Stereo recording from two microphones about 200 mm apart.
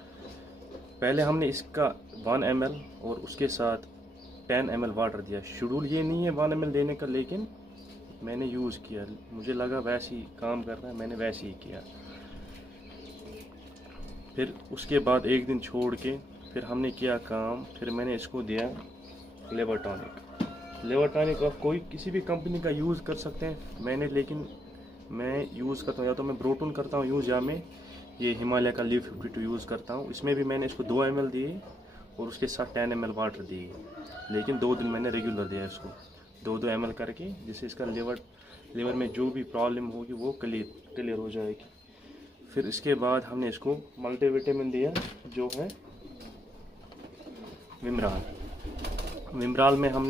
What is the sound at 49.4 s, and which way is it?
Speech, 10° right (ahead or behind).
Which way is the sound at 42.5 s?
15° right (ahead or behind).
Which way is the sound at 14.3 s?
10° right (ahead or behind).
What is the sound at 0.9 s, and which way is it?
Speech, 10° right (ahead or behind).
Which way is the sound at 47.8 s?
10° right (ahead or behind).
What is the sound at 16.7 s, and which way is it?
Speech, 10° right (ahead or behind).